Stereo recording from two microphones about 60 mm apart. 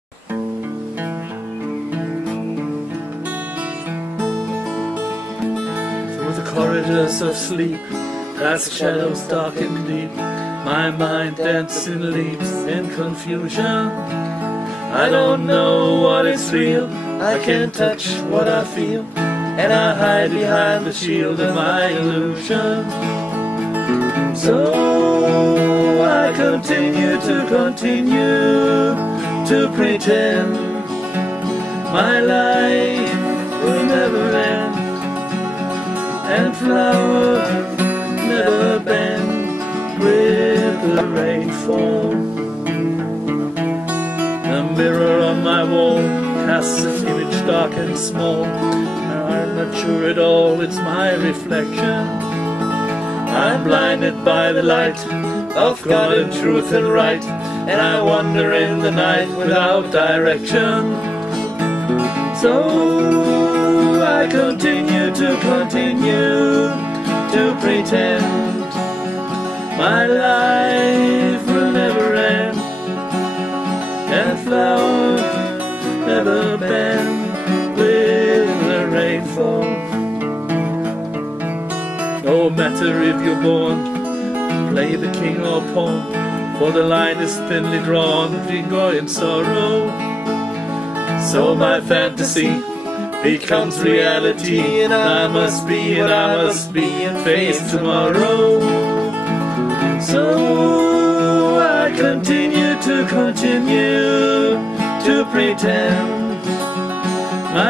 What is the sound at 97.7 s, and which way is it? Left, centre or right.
Music, centre.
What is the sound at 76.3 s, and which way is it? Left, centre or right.
Music, centre.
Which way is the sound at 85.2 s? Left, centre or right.
Centre.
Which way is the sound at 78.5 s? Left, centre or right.
Right.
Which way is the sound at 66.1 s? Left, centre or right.
Centre.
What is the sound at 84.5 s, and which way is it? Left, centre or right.
Music, right.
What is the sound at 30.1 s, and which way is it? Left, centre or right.
Music, centre.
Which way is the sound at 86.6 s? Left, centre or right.
Centre.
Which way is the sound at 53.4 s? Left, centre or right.
Centre.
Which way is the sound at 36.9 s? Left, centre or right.
Right.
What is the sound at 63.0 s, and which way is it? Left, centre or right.
Music, right.